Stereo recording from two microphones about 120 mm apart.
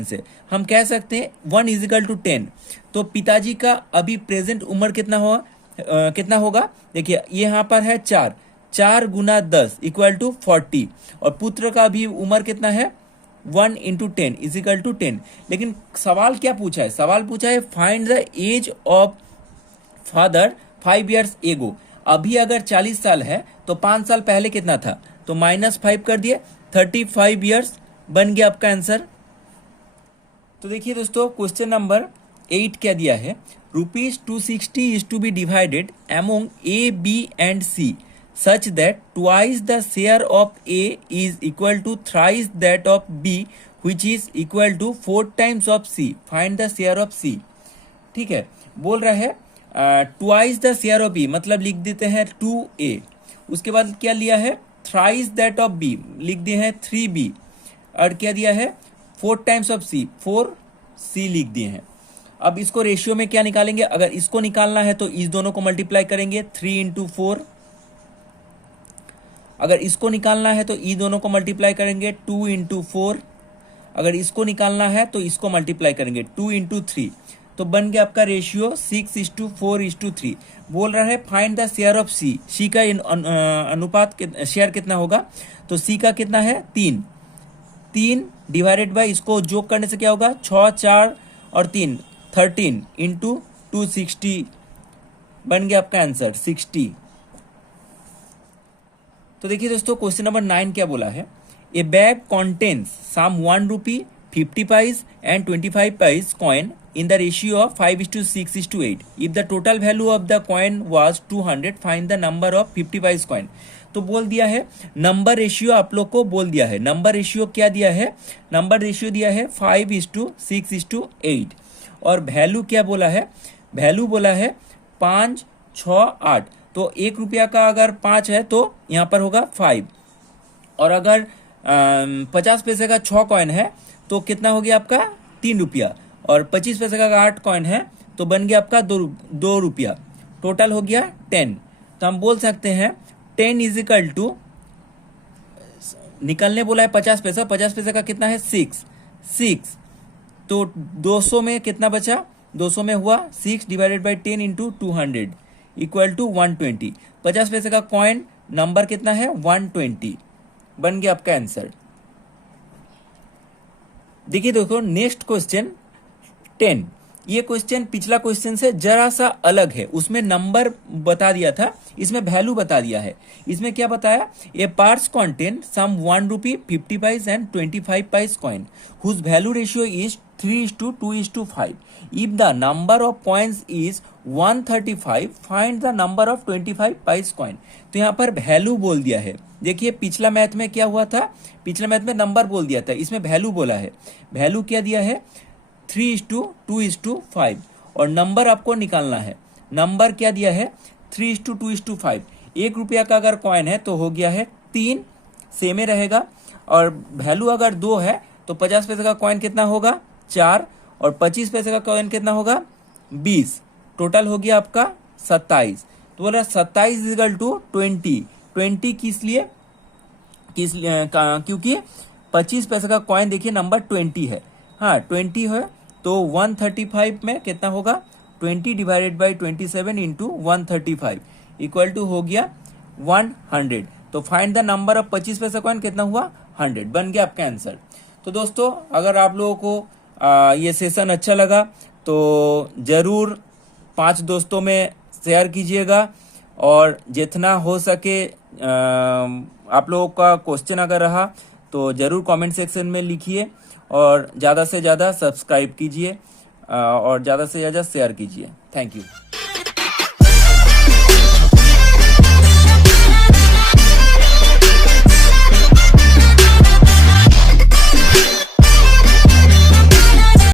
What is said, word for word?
से हम कह सकते हैं one is equal to ten. तो पिताजी का अभी प्रेजेंट उम्र कितना होगा uh, कितना होगा, देखिए ये यहाँ पर है चार, चार गुना दस इक्वल टू फोर्टी, और पुत्र का अभी उम्र कितना है one into ten is equal to ten. लेकिन सवाल क्या पूछा है, सवाल पूछा है find the age of father five years ago. अभी अगर चालीस साल है तो पांच साल पहले कितना था, तो माइनस फाइव कर दिए, थर्टी फाइव ईयर्स बन गया आपका आंसर। तो देखिए दोस्तों क्वेश्चन नंबर एट क्या दिया है, rupees to sixty is to be divided among A B and C such that twice the share of A is equal to thrice that of B which is equal to four times of C. Find the share of C. ठीक है, बोल रहा है twice the share of B, मतलब लिख देते हैं to ए, उसके बाद क्या लिया है thrice that of B, लिख दिए हैं थ्री बी, और क्या दिया है four times of C, four C लिख दिए हैं। अब इसको रेशियो में क्या निकालेंगे, अगर इसको निकालना है तो इस दोनों को मल्टीप्लाई करेंगे, थ्री इंटू फोर, अगर इसको निकालना है तो ई दोनों को मल्टीप्लाई करेंगे, टू इंटू फोर, अगर इसको निकालना है तो इसको मल्टीप्लाई करेंगे, टू इंटू थ्री, तो बन गया आपका ratio six is to four is to three. बोल रहा है फाइंड द शेयर ऑफ सी, सी का अनुपात शेयर कितना होगा, तो सी का कितना है तीन, तीन डिवाइडेड बाय इसको जोड़ करने से क्या होगा छः, चार और तीन थर्टीन इंटू टू सिक्सटी, बन गया आपका आंसर सिक्सटी। तो देखिए दोस्तों क्वेश्चन नंबर नाइन क्या बोला है, ए bag contains some one rupee fifty price and twenty five price coin in the ratio of five is to six is to eight. If the total value of the coin was two hundred find the number of fifty price coin. तो बोल दिया है number ratio, आप लोग को बोल दिया है नंबर रेशियो क्या दिया है, नंबर रेशियो दिया है five is to six is to eight, और वैल्यू क्या बोला है, वैल्यू बोला है पाँच छः आठ। तो एक रुपया का अगर पाँच है तो यहाँ पर होगा फाइव, और अगर पचास पैसे का छः कॉइन है तो कितना हो गया आपका तीन रुपया, और पच्चीस पैसे का आठ कॉइन है तो बन गया आपका दो दो रुपया, टोटल हो गया टेन। तो हम बोल सकते हैं टेन इज इक्वल टू, निकलने बोला है पचास पैसा, पचास पैसे का कितना है सिक्स, सिक्स तो दो सौ में कितना बचा, दो सौ में हुआ six divided by ten into two hundred equal to one twenty. पचास पैसे का कॉइन नंबर कितना है वन ट्वेंटी, बन गया आपका आंसर। देखिए देखो नेक्स्ट क्वेश्चन टेन, ये क्वेश्चन पिछला क्वेश्चन से जरा सा अलग है, उसमें नंबर बता दिया था, इसमें वैल्यू बता दिया है। इसमें क्या बताया, ए parts contain some one rupee fifty price and twenty five price coin whose value ratio is three is to two is to five. If the number of coins is one thirty five find the number of twenty five price coin. तो यहाँ पर value बोल दिया है। देखिए पिछला math में क्या हुआ था, पिछला मैथ में नंबर बोल दिया था, इसमें वैल्यू बोला है। वैल्यू क्या दिया है three is to two is to five, और नंबर आपको निकालना है। नंबर क्या दिया है three is to two is to five. एक रुपया का अगर कॉइन है तो हो गया है तीन, सेम ही रहेगा, और वैल्यू अगर दो है तो पचास पैसे का कॉइन कितना होगा चार, और पच्चीस पैसे का कॉइन कितना होगा बीस, टोटल हो गया आपका सत्ताईस। तो बोला सत्ताईस इक्वल टू ट्वेंटी, ट्वेंटी किस लिए, किस लिए क्योंकि पच्चीस पैसे का कॉइन देखिए नंबर ट्वेंटी है, हाँ ट्वेंटी है, तो वन थर्टी फाइव में कितना होगा twenty divided by twenty seven into one thirty five equal to हो गया वन हंड्रेड। तो फाइंड द नंबर ऑफ पच्चीस पैसा कॉइन कितना हुआ हंड्रेड, बन गया आपका आंसर। तो दोस्तों अगर आप लोगों को आ, ये सेशन अच्छा लगा तो जरूर पांच दोस्तों में शेयर कीजिएगा, और जितना हो सके आ, आप लोगों का क्वेश्चन अगर रहा तो जरूर कमेंट सेक्शन में लिखिए, और ज़्यादा से ज़्यादा सब्सक्राइब कीजिए और ज़्यादा से ज़्यादा शेयर कीजिए। Thank you.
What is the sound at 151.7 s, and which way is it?
Speech, 65° right (ahead or behind).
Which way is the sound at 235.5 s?
30° right (ahead or behind).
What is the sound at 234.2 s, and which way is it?
Speech, 50° right (ahead or behind).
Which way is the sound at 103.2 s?
50° right (ahead or behind).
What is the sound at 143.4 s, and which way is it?
Speech, 50° right (ahead or behind).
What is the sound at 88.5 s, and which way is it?
Speech, 55° right (ahead or behind).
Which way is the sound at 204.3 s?
50° right (ahead or behind).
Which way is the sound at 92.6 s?
45° right (ahead or behind).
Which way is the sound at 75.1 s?
40° right (ahead or behind).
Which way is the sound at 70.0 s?
50° right (ahead or behind).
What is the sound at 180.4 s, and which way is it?
Speech, 45° right (ahead or behind).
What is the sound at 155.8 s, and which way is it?
Speech, 40° right (ahead or behind).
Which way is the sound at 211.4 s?
55° right (ahead or behind).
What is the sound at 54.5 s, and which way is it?
Speech, 55° right (ahead or behind).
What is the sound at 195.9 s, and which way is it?
Speech, 40° right (ahead or behind).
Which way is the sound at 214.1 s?
40° right (ahead or behind).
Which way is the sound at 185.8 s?
30° right (ahead or behind).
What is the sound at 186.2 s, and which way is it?
Speech, 40° right (ahead or behind).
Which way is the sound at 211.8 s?
40° right (ahead or behind).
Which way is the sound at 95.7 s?
45° right (ahead or behind).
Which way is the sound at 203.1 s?
40° right (ahead or behind).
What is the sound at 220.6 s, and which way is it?
Speech, 35° right (ahead or behind).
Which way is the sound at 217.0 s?
55° right (ahead or behind).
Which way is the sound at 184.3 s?
40° right (ahead or behind).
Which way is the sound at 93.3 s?
40° right (ahead or behind).